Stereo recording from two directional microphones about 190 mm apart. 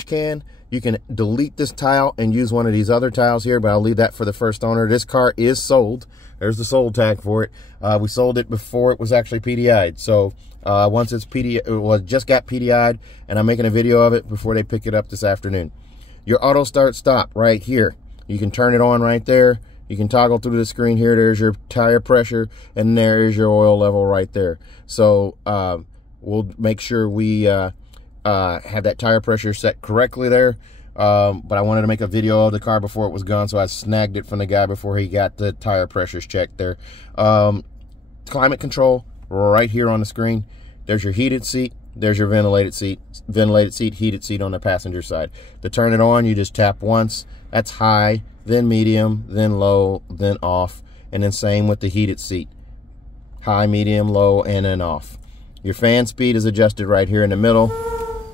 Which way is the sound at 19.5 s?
30° left (ahead or behind).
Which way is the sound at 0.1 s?
20° left (ahead or behind).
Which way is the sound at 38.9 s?
25° left (ahead or behind).